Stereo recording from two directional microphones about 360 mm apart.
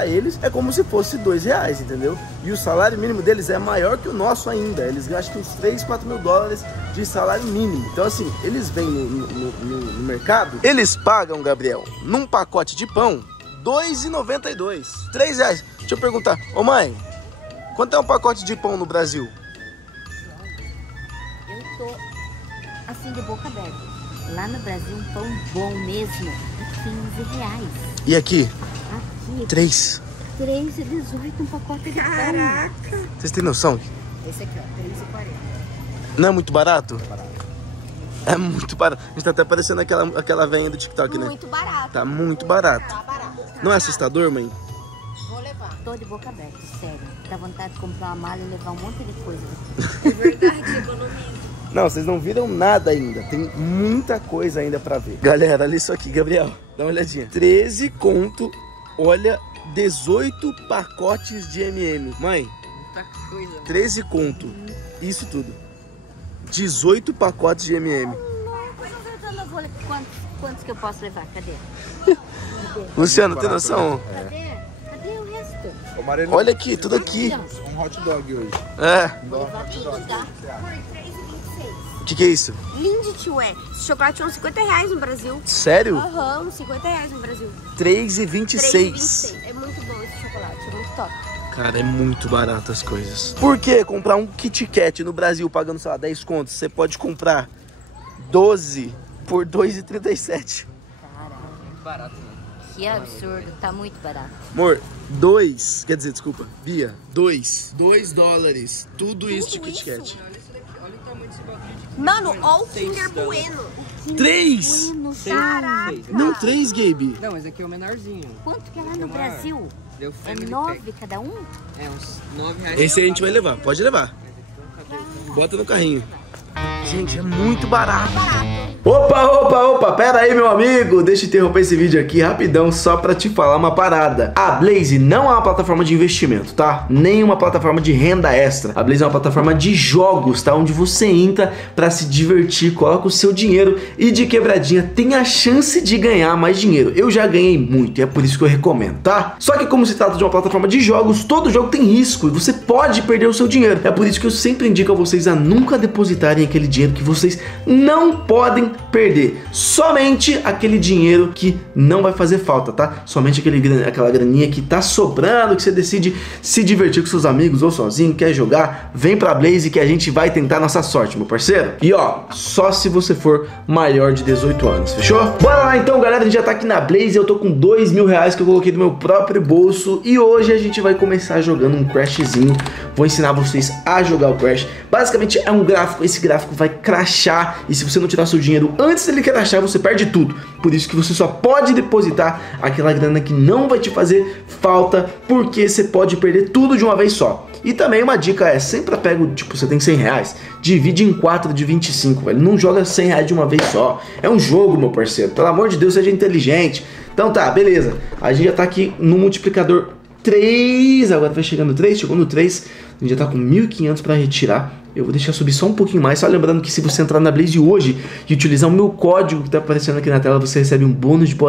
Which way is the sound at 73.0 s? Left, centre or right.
Centre.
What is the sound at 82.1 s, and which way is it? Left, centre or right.
Speech, centre.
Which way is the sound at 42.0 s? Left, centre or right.
Centre.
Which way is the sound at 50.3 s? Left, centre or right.
Right.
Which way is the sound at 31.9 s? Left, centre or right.
Right.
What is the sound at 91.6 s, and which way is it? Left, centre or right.
Speech, centre.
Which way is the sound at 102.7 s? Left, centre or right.
Left.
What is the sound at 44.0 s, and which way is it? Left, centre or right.
A man's voice, centre.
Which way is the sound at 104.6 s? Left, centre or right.
Centre.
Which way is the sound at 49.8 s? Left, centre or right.
Centre.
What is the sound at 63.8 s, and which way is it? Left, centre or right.
Speech, centre.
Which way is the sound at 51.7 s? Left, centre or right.
Centre.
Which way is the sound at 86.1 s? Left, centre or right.
Centre.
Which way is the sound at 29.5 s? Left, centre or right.
Centre.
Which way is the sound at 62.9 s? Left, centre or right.
Left.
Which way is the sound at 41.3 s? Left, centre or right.
Centre.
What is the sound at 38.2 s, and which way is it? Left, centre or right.
A man's voice, centre.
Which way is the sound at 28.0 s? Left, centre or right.
Centre.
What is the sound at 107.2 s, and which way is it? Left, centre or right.
Speech, right.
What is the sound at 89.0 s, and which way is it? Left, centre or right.
Speech, centre.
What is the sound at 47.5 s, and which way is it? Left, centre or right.
Speech, centre.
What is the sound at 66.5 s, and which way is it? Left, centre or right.
Speech, centre.